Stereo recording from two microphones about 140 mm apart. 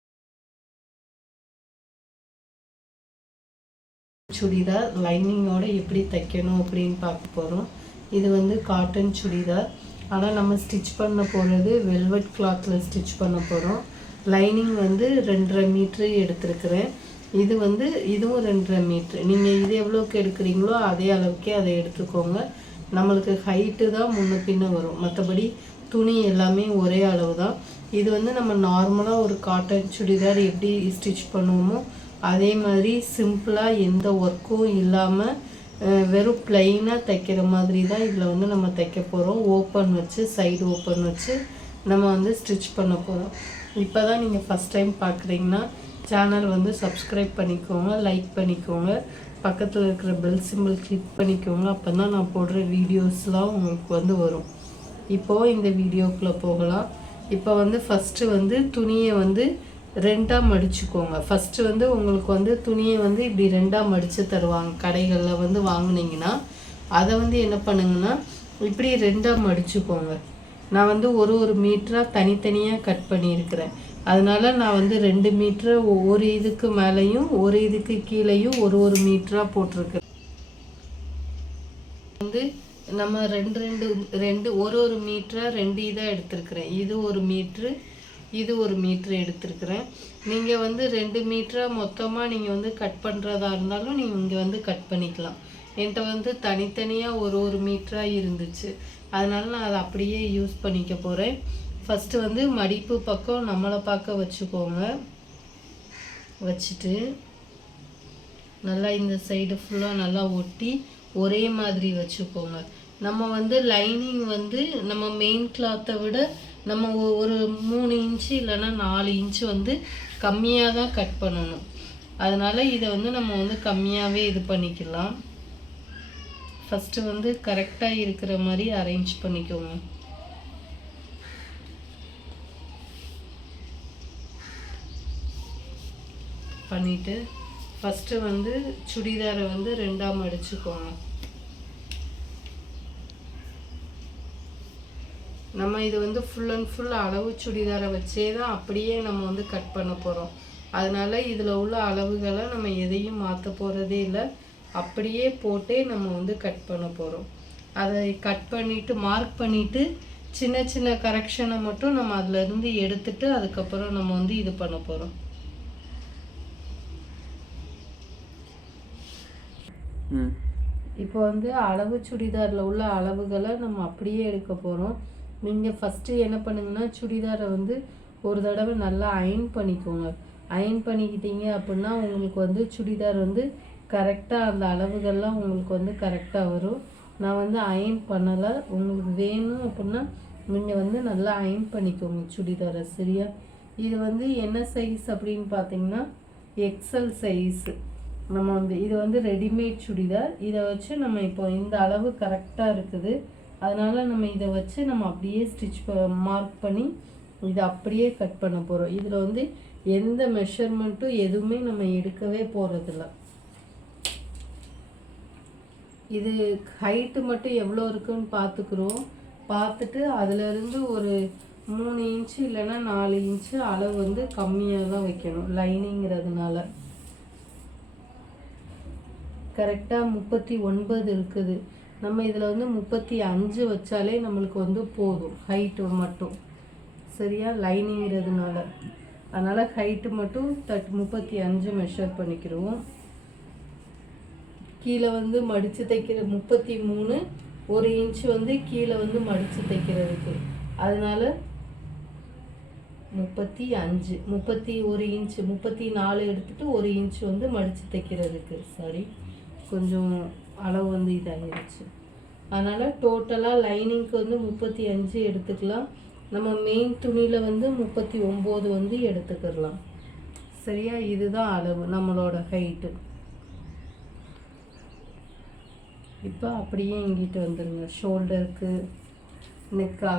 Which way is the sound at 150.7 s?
20° right (ahead or behind).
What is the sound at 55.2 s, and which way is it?
A woman's voice, 10° right (ahead or behind).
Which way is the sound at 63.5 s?
15° right (ahead or behind).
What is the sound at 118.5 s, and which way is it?
Speech, 10° right (ahead or behind).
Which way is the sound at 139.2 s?
5° right (ahead or behind).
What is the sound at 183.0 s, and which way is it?
A woman's voice, 20° right (ahead or behind).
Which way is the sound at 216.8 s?
25° right (ahead or behind).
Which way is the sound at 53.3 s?
15° right (ahead or behind).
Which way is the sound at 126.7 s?
5° right (ahead or behind).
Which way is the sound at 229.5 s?
25° right (ahead or behind).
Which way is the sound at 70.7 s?
10° right (ahead or behind).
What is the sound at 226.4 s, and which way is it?
Speech, 25° right (ahead or behind).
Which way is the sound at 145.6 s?
10° right (ahead or behind).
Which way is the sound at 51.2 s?
5° right (ahead or behind).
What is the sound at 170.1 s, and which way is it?
A woman's voice, 20° right (ahead or behind).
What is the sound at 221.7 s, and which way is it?
Speech, 30° right (ahead or behind).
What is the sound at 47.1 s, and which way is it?
A woman's voice, 5° right (ahead or behind).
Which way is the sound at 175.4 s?
25° right (ahead or behind).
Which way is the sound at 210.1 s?
30° right (ahead or behind).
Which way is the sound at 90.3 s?
10° right (ahead or behind).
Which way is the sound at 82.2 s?
Centre (ahead or behind).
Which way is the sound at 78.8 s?
5° right (ahead or behind).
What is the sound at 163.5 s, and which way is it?
Speech, 5° right (ahead or behind).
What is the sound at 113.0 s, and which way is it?
A woman's voice, 15° right (ahead or behind).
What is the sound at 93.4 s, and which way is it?
A woman's voice, 5° right (ahead or behind).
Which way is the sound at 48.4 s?
5° right (ahead or behind).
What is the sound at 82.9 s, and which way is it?
Speech, 20° right (ahead or behind).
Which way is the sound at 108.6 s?
15° right (ahead or behind).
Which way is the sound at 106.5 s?
15° right (ahead or behind).